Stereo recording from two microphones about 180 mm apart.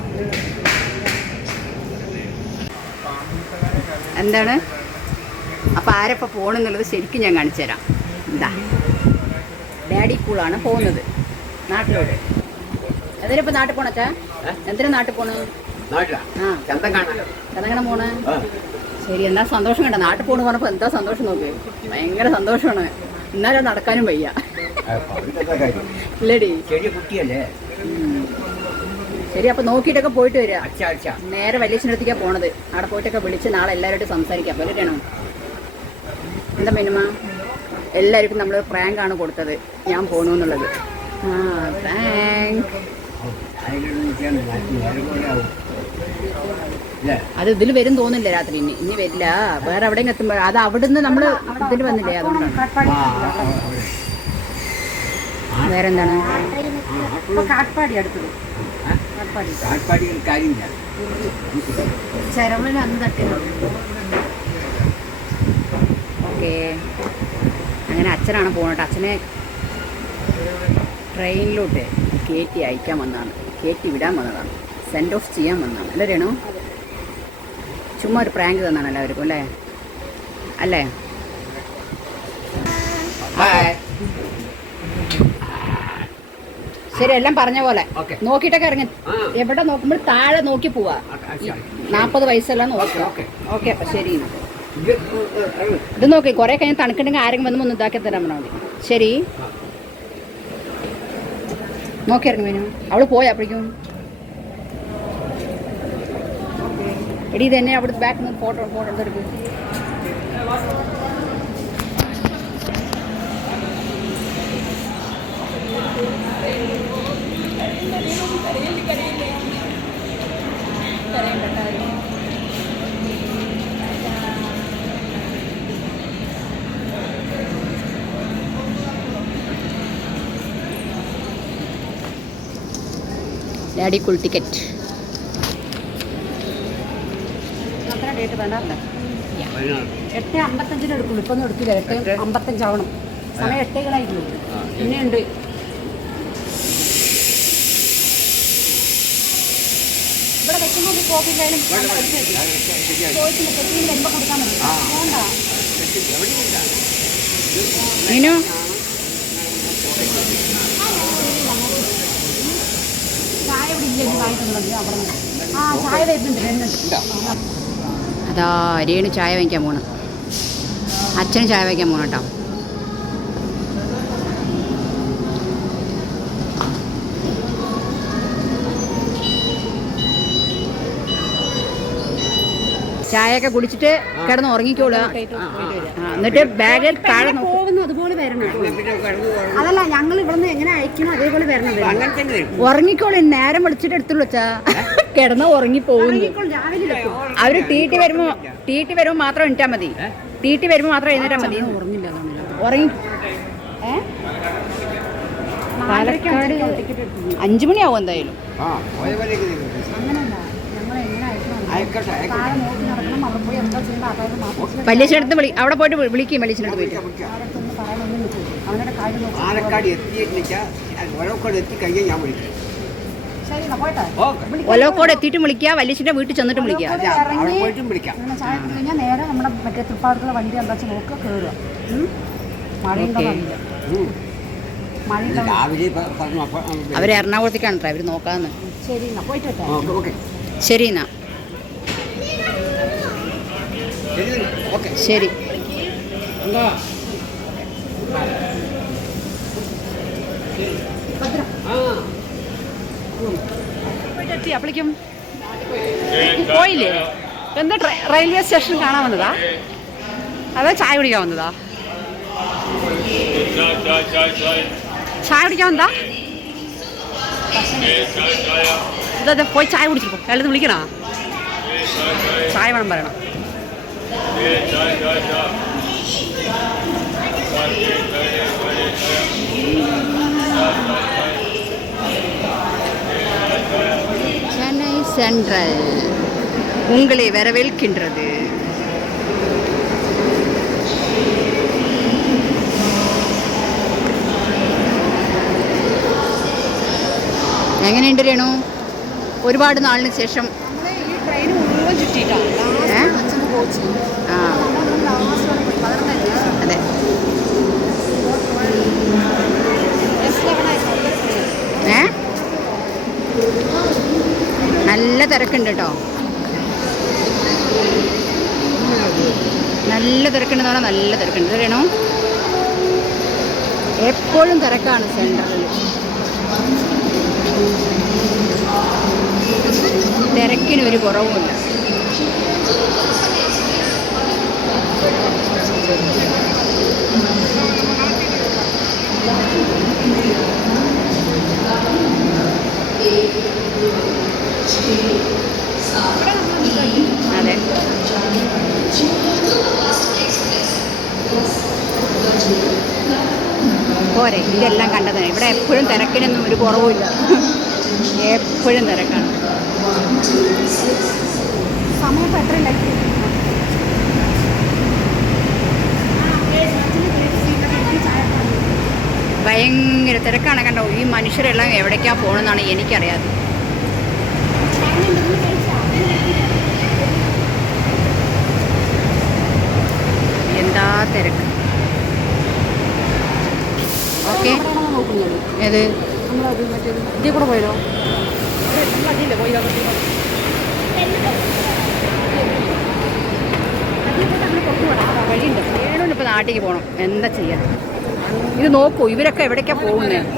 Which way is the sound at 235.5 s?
20° left (ahead or behind).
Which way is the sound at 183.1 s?
10° left (ahead or behind).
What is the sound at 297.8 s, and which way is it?
Speech, 10° right (ahead or behind).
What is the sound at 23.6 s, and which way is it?
Speech, 20° right (ahead or behind).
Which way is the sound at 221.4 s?
10° left (ahead or behind).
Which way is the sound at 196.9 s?
Centre (ahead or behind).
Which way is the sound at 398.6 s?
5° right (ahead or behind).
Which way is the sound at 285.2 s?
5° right (ahead or behind).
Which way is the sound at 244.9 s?
20° right (ahead or behind).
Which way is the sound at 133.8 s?
Centre (ahead or behind).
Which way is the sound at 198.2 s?
Centre (ahead or behind).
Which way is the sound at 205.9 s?
5° left (ahead or behind).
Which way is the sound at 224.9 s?
5° right (ahead or behind).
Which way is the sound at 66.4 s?
15° right (ahead or behind).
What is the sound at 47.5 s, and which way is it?
Speech, 25° right (ahead or behind).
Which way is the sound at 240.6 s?
Centre (ahead or behind).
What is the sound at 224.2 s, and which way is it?
A man's voice, 5° left (ahead or behind).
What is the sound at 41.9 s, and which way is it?
Speech, 25° right (ahead or behind).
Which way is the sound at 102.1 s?
20° right (ahead or behind).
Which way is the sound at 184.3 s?
30° left (ahead or behind).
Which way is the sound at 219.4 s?
10° left (ahead or behind).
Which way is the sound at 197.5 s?
15° left (ahead or behind).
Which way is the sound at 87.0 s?
15° right (ahead or behind).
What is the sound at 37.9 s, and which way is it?
Speech, 15° right (ahead or behind).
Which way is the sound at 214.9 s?
Centre (ahead or behind).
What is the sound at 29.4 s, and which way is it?
Speech, 20° right (ahead or behind).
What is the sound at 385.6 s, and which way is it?
Speech, 5° left (ahead or behind).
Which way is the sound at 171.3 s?
Centre (ahead or behind).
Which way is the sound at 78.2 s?
10° right (ahead or behind).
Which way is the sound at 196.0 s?
70° right (ahead or behind).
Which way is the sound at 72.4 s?
15° right (ahead or behind).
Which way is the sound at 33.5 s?
20° right (ahead or behind).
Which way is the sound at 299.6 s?
Centre (ahead or behind).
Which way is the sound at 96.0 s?
5° right (ahead or behind).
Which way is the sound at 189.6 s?
10° right (ahead or behind).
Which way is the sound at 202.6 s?
30° right (ahead or behind).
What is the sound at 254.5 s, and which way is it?
A woman's voice, centre (ahead or behind).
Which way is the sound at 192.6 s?
20° right (ahead or behind).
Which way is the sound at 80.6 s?
10° right (ahead or behind).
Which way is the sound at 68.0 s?
10° right (ahead or behind).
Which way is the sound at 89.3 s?
35° right (ahead or behind).